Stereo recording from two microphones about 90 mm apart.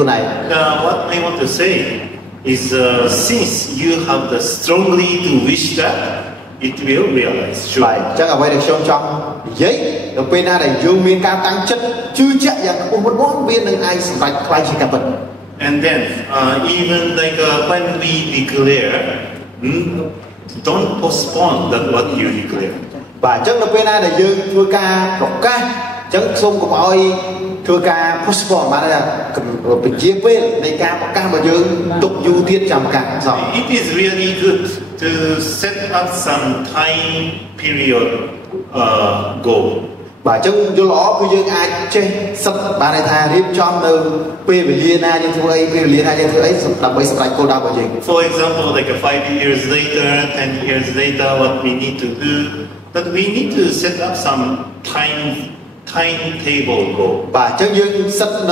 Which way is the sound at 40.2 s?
25° right (ahead or behind).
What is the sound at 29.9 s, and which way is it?
Speech, 25° right (ahead or behind).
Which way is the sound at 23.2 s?
25° right (ahead or behind).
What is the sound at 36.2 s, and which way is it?
Speech, 25° right (ahead or behind).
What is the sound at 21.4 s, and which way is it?
A man's voice, 30° right (ahead or behind).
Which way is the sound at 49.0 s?
25° right (ahead or behind).